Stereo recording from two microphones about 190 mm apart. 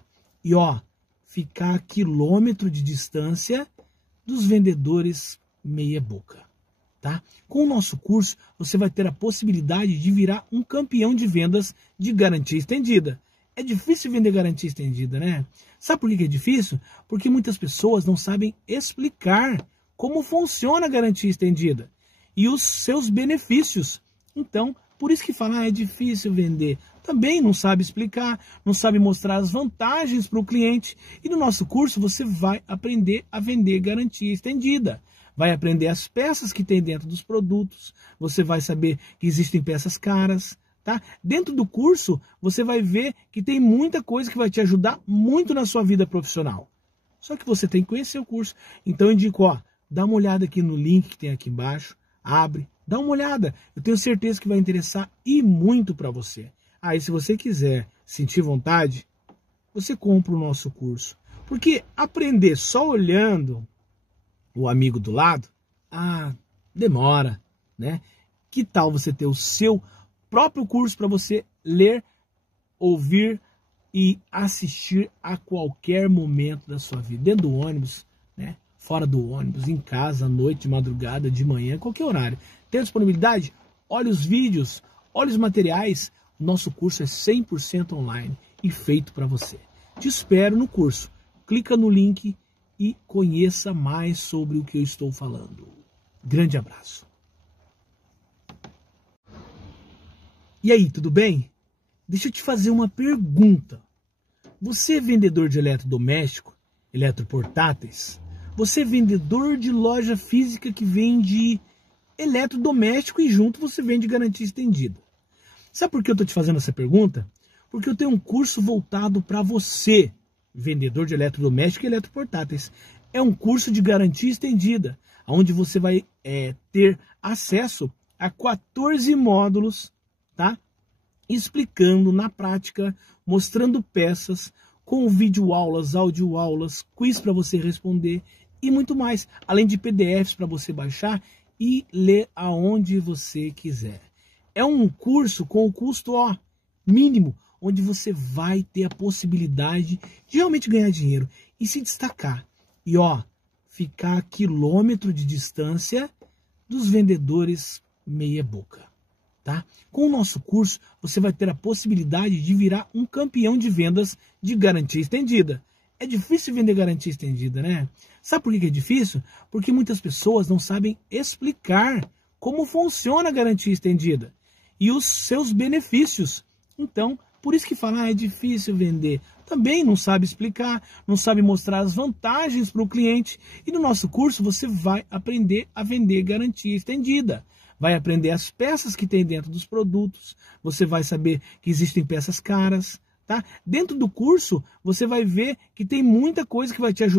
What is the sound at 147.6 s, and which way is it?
Speech, 15° left (ahead or behind).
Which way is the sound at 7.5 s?
15° left (ahead or behind).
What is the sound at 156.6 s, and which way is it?
Speech, 15° left (ahead or behind).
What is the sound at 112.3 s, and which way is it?
Speech, 55° left (ahead or behind).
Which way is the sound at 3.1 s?
55° left (ahead or behind).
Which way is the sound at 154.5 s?
15° left (ahead or behind).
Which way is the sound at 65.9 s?
15° left (ahead or behind).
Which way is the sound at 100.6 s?
15° left (ahead or behind).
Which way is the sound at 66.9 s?
55° left (ahead or behind).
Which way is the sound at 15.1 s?
55° left (ahead or behind).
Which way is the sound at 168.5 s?
15° left (ahead or behind).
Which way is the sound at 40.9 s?
55° left (ahead or behind).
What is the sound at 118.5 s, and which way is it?
Speech, 15° left (ahead or behind).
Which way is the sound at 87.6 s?
15° left (ahead or behind).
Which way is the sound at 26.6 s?
55° left (ahead or behind).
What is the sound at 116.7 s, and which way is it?
Speech, 55° left (ahead or behind).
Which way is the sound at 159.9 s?
15° left (ahead or behind).